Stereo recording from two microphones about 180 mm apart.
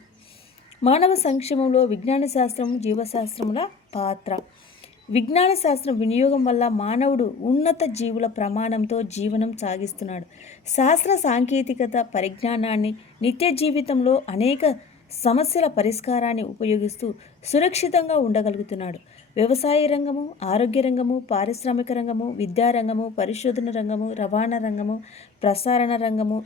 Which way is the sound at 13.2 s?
35° left (ahead or behind).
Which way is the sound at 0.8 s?
35° left (ahead or behind).